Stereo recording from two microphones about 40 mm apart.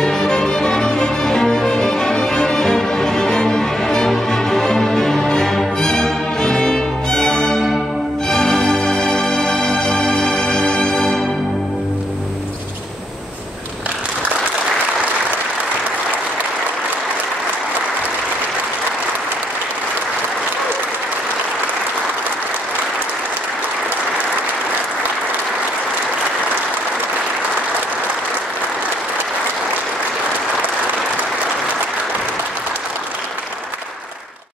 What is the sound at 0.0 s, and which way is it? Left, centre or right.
Music, centre.